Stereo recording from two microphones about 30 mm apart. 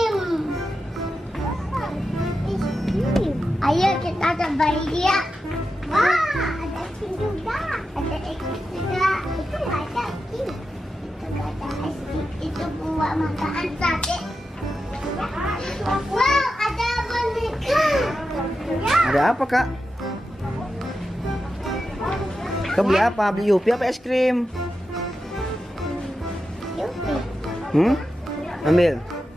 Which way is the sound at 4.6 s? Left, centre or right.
Left.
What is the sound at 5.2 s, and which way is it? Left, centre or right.
Music, centre.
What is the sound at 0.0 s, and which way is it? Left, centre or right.
Music, centre.